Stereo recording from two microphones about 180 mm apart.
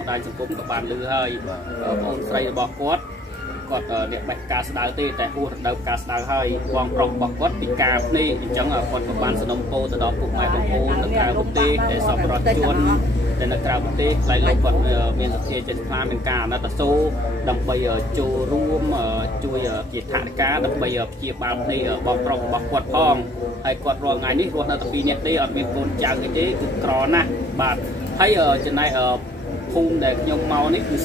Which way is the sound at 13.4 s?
20° right (ahead or behind).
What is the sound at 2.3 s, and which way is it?
Speech, 20° right (ahead or behind).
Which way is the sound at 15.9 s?
20° right (ahead or behind).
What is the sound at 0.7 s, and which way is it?
Speech, 20° right (ahead or behind).